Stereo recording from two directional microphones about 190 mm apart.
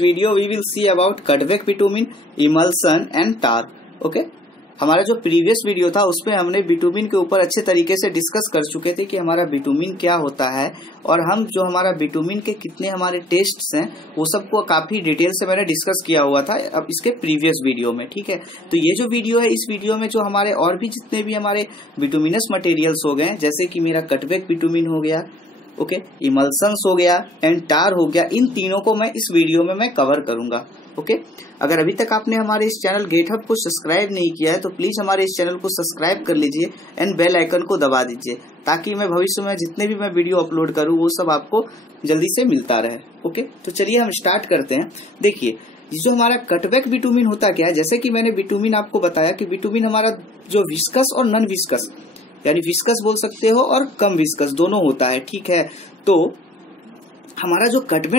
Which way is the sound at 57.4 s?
40° left (ahead or behind).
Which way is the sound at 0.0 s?
25° left (ahead or behind).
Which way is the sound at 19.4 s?
25° left (ahead or behind).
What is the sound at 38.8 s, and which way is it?
Speech, 20° left (ahead or behind).